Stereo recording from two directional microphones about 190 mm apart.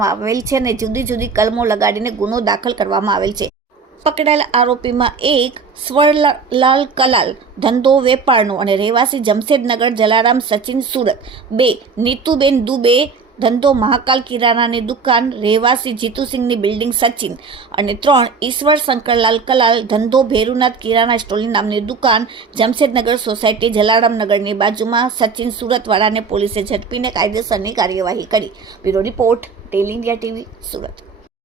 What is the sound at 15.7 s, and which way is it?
Speech, 25° right (ahead or behind).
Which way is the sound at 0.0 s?
15° right (ahead or behind).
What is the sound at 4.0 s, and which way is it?
Speech, 30° right (ahead or behind).